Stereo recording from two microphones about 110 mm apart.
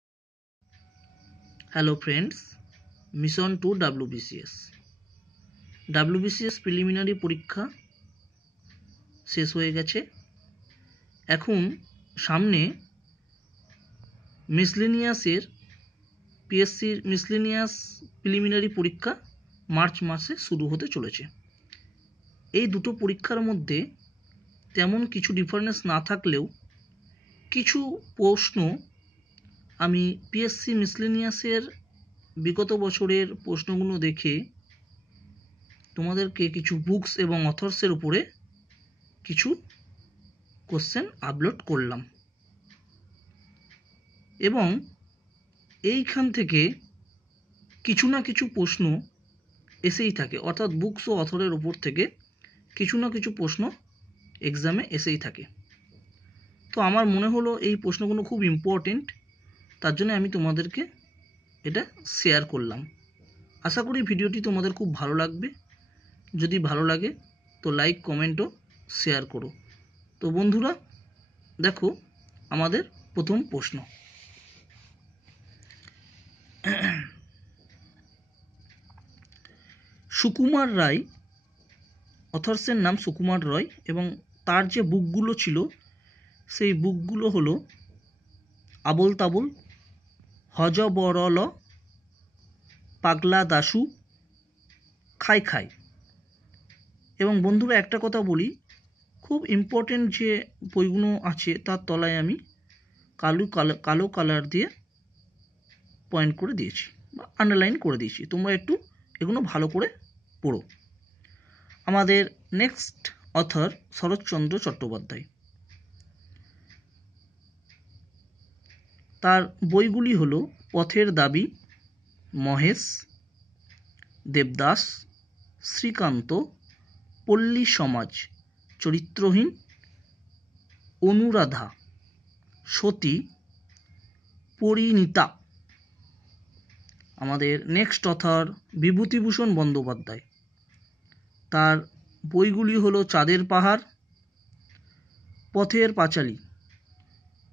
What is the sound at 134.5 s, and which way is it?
A man's voice, 25° left (ahead or behind).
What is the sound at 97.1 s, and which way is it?
Speech, 20° left (ahead or behind).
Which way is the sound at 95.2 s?
20° left (ahead or behind).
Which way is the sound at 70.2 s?
25° right (ahead or behind).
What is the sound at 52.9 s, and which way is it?
Speech, 20° left (ahead or behind).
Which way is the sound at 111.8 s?
20° left (ahead or behind).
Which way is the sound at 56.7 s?
20° left (ahead or behind).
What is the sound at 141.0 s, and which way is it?
Speech, 20° left (ahead or behind).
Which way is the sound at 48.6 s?
20° left (ahead or behind).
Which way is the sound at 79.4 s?
20° left (ahead or behind).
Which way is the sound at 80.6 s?
25° left (ahead or behind).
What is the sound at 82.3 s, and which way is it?
Speech, 20° left (ahead or behind).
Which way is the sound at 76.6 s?
20° left (ahead or behind).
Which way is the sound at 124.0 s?
25° left (ahead or behind).